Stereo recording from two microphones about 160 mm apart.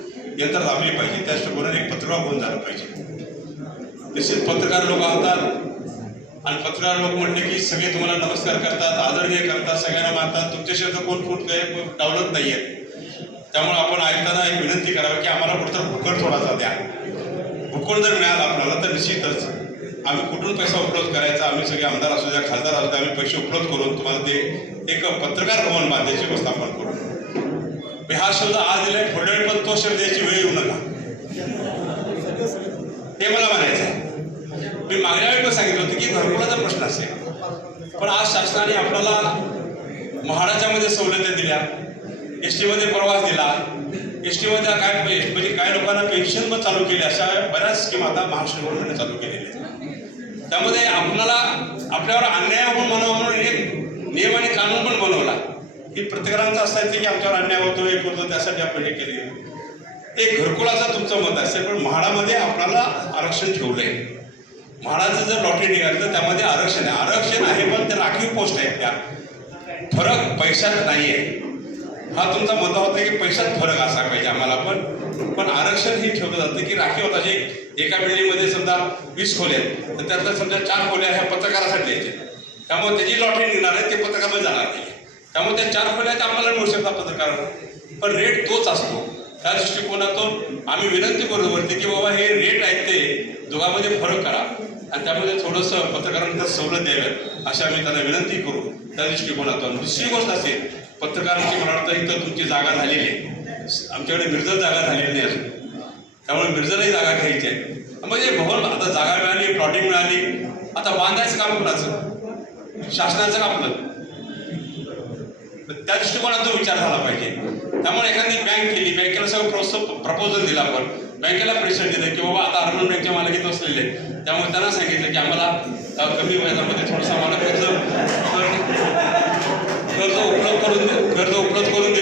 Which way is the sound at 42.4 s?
35° left (ahead or behind).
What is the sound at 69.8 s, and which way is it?
A man's voice, 35° left (ahead or behind).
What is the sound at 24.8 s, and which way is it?
A man's voice, 35° left (ahead or behind).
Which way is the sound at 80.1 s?
35° left (ahead or behind).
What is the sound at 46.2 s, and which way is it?
A man's voice, 35° left (ahead or behind).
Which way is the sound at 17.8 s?
35° left (ahead or behind).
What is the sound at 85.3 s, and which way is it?
A man's voice, 35° left (ahead or behind).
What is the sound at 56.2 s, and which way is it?
A man's voice, 35° left (ahead or behind).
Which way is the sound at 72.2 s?
35° left (ahead or behind).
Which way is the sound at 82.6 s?
35° left (ahead or behind).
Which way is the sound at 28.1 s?
35° left (ahead or behind).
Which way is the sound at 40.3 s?
35° left (ahead or behind).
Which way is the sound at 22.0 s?
35° left (ahead or behind).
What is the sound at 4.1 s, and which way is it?
A man's voice, 35° left (ahead or behind).